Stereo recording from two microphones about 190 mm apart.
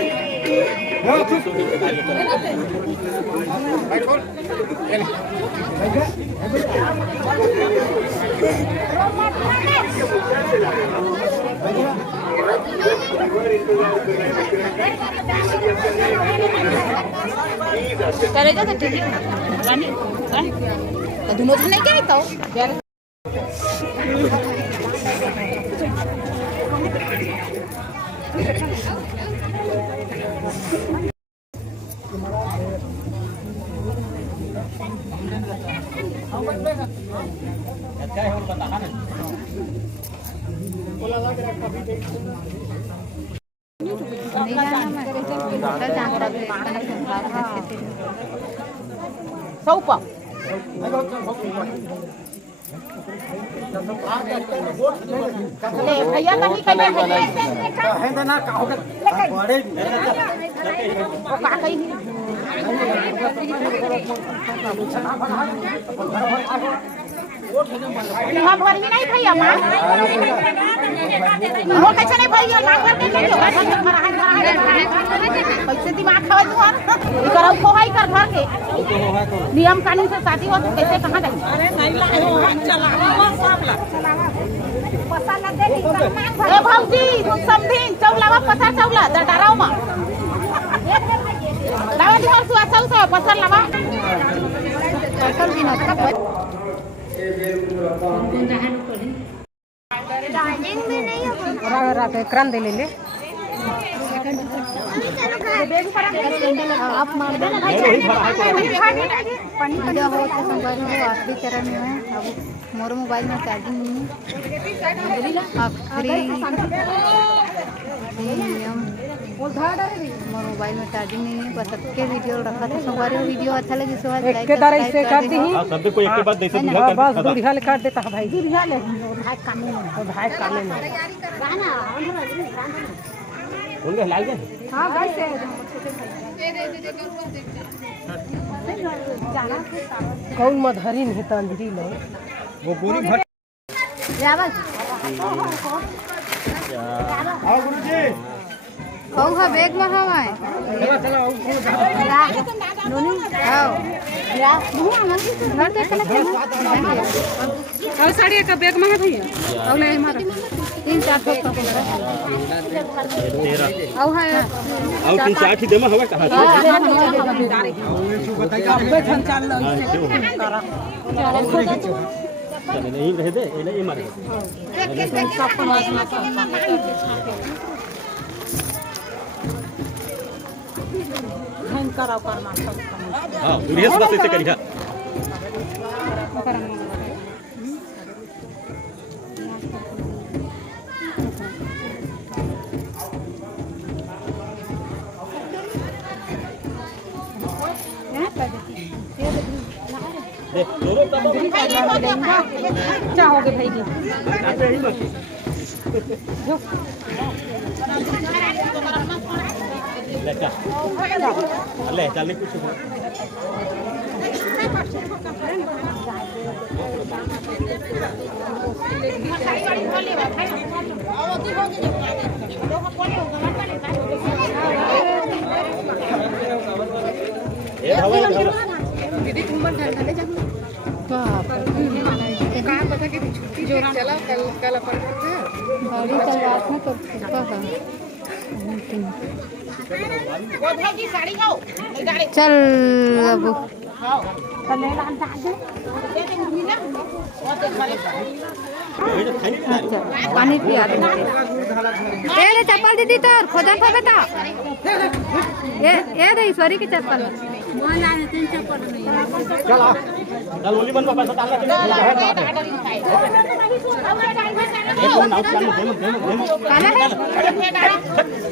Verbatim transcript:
करायचं का तुझी राणी धुनोच नाही काय तो यार काय हो बता ना बोला लग रहा कभी देख नहीं जाना मैं जाना सौपा भैया कहीं कहीं है ना बड़े कहीं हम भर ही नहीं भैया मां वो कैसे नहीं भैया मां भर के नहीं होगा पैसे दिमाग खा दू और करो खोहाई कर घर के नियम कानून से शादी हो तो कैसे कहां जाए अरे नहीं लाए हो चलावा सब ला पता ना दे ए भौजी तुम समझी चौलावा पता चौला डराओ मां लावा दी और सुआ चौ से पता लावा चल दिन का डाइनिंग में नहीं हो रहा रहा क्रम दे ले ले आप मार देना भाई पानी का हो तो मोबाइल में आखिरी चरण में है अब मोर मोबाइल में चार्जिंग नहीं है आखिरी मोर मोबाइल में चार्जिंग नहीं है बस सबके वीडियो रखा था हमारे वीडियो अच्छा लगे सो लाइक के द्वारा इसे कर दी हां सब कोई एक के बाद जैसे दिखा बस दूरिया ले काट देता है भाई दूरिया ले भाई कानून है भाई कानून है गाना बोल के लाइक है हां गाइस दे दे दे जाना कौन मधरी नहीं तंदरी ले वो पूरी भट जावल आओ गुरुजी कौन है बैग में हवा है चला चला नोनी आओ या घर पे चला और साड़ी का बैग में है भैया और ले मार तीन चार सौ का आओ है आओ तीन चार की देमा हवा कहां बताइए अब छन चाल चले नहीं रह दे ये ये मारे हैंग कराओ करना सब हां दूरिया से ऐसे करिया देख दोनों तब क्या हो गए भाई जी जो ले चल ले चल नहीं कुछ दीदी तुम मन ठंडा ले जाओ बाप कहां पता कि छुट्टी जो चला कल कल अपन गाड़ी चलवात में तो कहां वो भाई साड़ी गाओ चल अब हां चले लान जा दे दे दे मीना वो देख वाले पानी पिया दे ए ले चप्पल दीदी तोर खोजा पे बता ए ए रे ईश्वरी की चप्पल मोला ने तीन चप्पल नहीं चल चल ओली बन पैसा डाल ले काला है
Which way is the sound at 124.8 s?
10° left (ahead or behind).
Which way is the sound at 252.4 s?
45° left (ahead or behind).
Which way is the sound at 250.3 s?
30° left (ahead or behind).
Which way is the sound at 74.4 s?
50° right (ahead or behind).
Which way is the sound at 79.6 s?
5° left (ahead or behind).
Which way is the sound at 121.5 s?
15° left (ahead or behind).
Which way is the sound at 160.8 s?
25° left (ahead or behind).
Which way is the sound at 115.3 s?
10° left (ahead or behind).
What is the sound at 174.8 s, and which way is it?
Speech, 40° right (ahead or behind).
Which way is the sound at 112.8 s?
20° left (ahead or behind).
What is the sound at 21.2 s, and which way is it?
Speech, 50° right (ahead or behind).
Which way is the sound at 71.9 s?
20° right (ahead or behind).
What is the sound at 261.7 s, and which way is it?
Speech, 20° right (ahead or behind).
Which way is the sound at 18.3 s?
30° right (ahead or behind).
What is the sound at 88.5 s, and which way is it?
Speech, 10° right (ahead or behind).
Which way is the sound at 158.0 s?
50° left (ahead or behind).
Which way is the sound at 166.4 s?
35° right (ahead or behind).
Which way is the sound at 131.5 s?
20° left (ahead or behind).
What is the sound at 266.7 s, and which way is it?
Speech, 45° left (ahead or behind).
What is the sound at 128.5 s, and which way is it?
Speech, 20° left (ahead or behind).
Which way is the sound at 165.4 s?
55° right (ahead or behind).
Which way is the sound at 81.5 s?
25° left (ahead or behind).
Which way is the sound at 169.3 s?
15° right (ahead or behind).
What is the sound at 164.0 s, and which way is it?
Speech, centre (ahead or behind).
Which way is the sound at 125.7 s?
30° right (ahead or behind).